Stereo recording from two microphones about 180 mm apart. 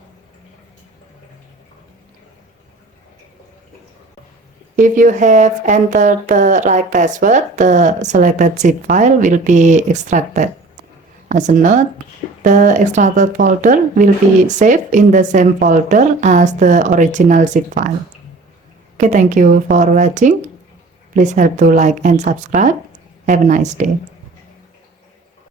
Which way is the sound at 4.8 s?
45° right (ahead or behind).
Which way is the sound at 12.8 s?
45° right (ahead or behind).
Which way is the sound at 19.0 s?
45° right (ahead or behind).